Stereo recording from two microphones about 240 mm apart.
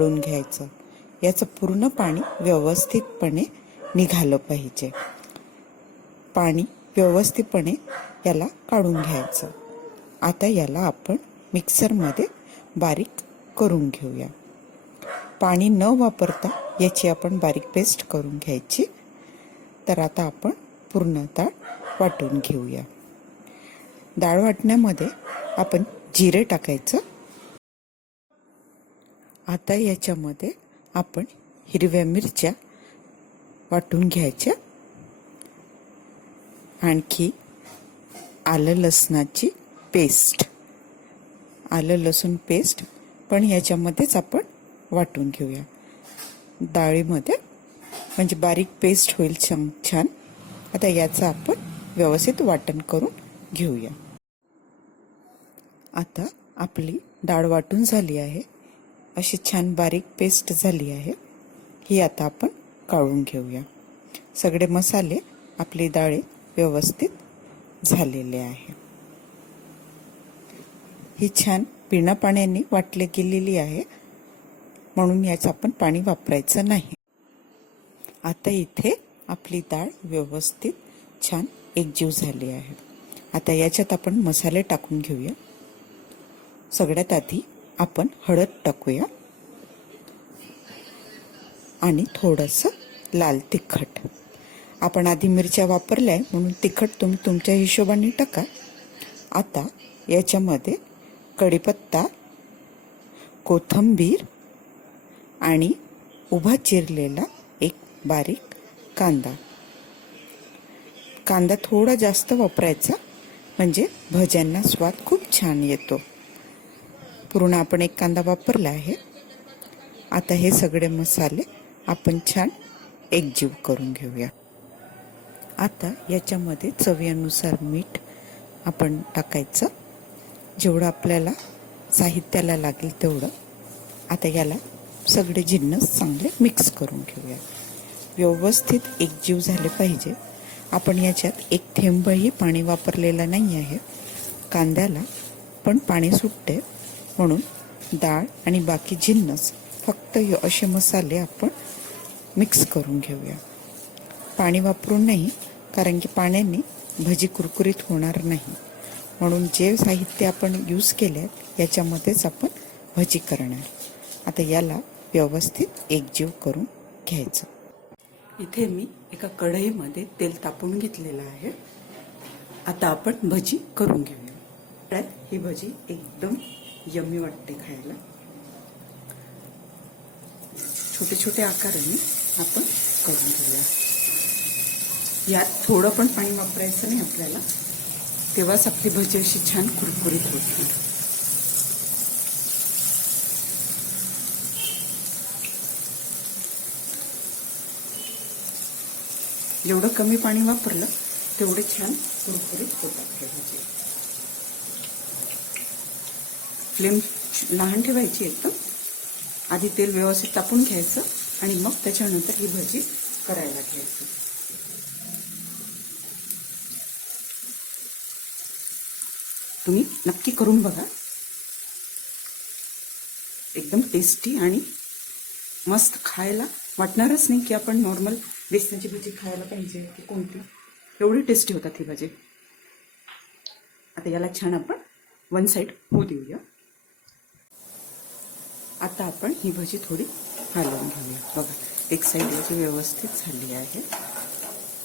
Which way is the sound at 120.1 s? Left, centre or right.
Left.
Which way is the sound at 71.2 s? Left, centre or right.
Left.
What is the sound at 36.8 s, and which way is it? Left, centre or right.
A woman's voice, left.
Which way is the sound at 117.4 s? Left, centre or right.
Left.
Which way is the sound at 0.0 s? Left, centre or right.
Left.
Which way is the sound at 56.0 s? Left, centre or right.
Left.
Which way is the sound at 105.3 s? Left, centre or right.
Left.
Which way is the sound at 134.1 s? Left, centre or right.
Left.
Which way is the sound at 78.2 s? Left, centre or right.
Left.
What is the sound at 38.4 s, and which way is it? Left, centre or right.
A woman's voice, left.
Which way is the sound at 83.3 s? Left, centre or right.
Left.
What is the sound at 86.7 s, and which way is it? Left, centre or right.
A woman's voice, left.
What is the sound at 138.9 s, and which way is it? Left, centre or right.
Speech, left.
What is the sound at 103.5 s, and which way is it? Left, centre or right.
Speech, left.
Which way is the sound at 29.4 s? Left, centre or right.
Left.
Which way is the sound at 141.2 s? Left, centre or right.
Left.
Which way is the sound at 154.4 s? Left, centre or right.
Left.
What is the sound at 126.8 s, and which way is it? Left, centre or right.
A woman's voice, left.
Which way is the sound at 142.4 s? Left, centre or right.
Left.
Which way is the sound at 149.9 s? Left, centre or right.
Left.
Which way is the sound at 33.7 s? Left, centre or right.
Left.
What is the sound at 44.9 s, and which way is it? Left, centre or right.
A woman's voice, left.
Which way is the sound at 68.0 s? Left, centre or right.
Left.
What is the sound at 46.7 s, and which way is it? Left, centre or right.
A woman's voice, left.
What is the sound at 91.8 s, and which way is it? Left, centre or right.
A woman's voice, left.